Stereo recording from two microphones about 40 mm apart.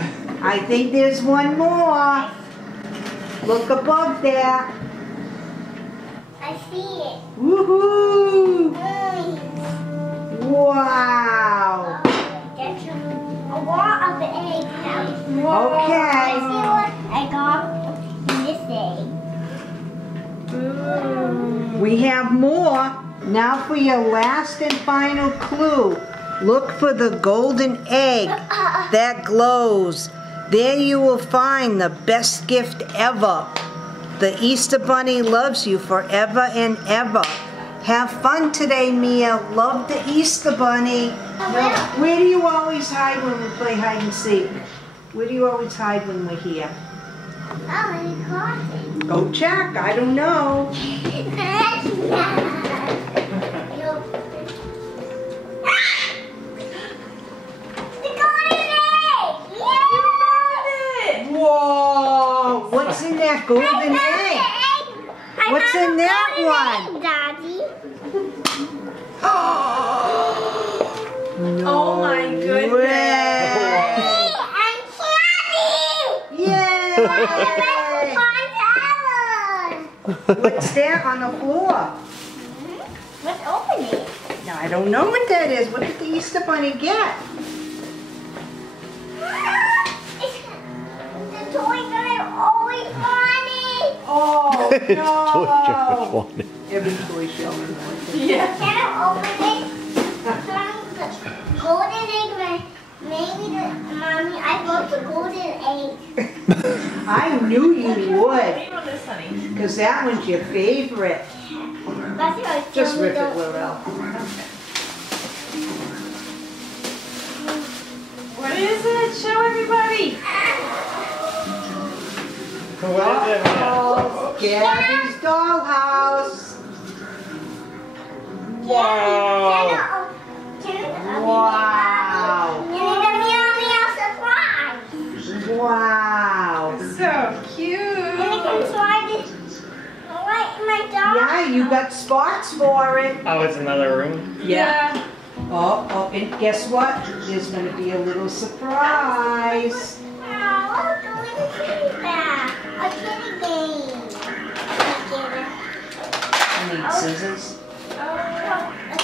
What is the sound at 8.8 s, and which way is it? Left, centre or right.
Music, centre.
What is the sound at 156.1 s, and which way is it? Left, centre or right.
Dishes, centre.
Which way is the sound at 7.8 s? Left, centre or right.
Left.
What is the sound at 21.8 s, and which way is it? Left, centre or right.
Howl, left.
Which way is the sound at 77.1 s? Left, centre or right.
Centre.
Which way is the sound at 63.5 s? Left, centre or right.
Centre.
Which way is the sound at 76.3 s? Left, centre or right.
Right.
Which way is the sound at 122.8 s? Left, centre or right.
Centre.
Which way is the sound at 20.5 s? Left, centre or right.
Centre.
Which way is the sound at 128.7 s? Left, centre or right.
Centre.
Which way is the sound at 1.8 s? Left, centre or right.
Centre.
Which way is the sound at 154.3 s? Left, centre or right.
Centre.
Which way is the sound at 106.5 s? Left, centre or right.
Centre.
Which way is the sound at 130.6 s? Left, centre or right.
Centre.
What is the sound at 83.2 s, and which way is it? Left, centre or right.
Stir, centre.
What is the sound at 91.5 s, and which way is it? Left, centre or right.
Music, centre.